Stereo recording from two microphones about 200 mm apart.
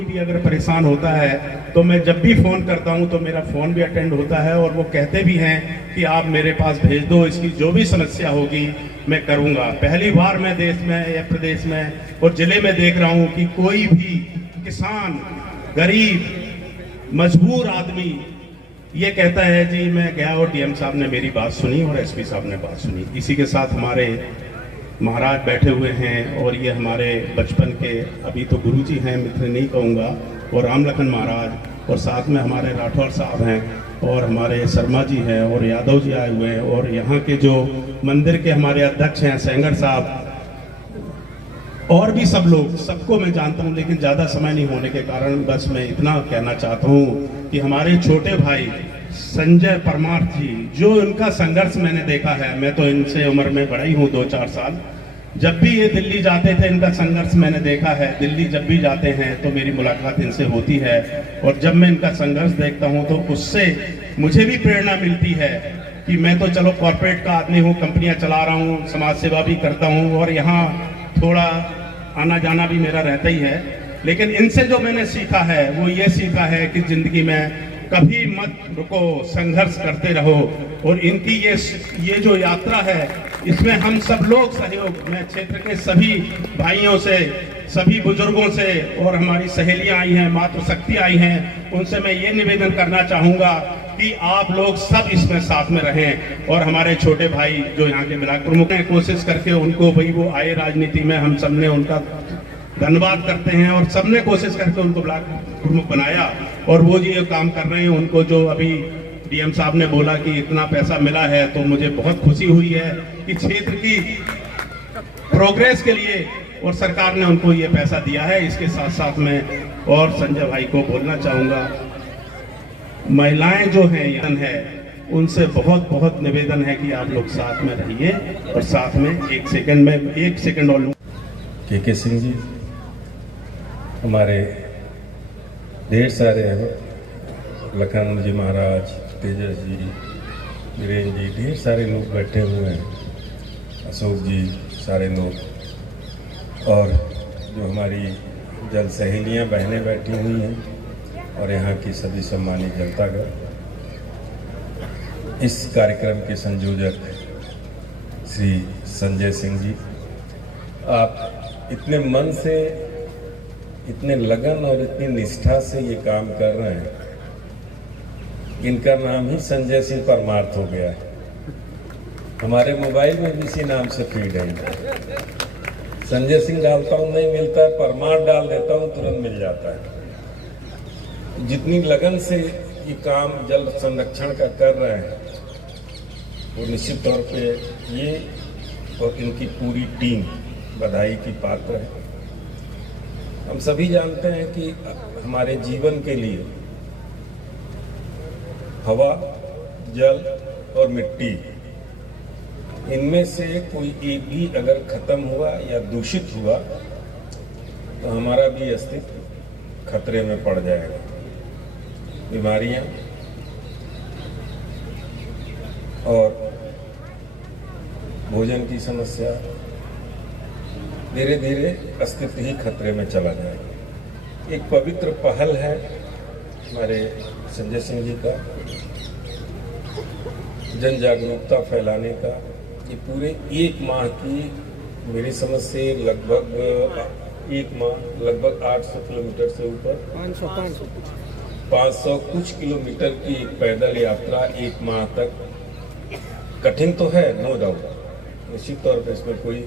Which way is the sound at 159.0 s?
50° right (ahead or behind).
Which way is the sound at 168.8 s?
45° right (ahead or behind).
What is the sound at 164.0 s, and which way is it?
A man's voice, 45° right (ahead or behind).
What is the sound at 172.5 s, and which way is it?
A man's voice, 50° right (ahead or behind).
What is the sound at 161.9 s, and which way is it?
A man's voice, 50° right (ahead or behind).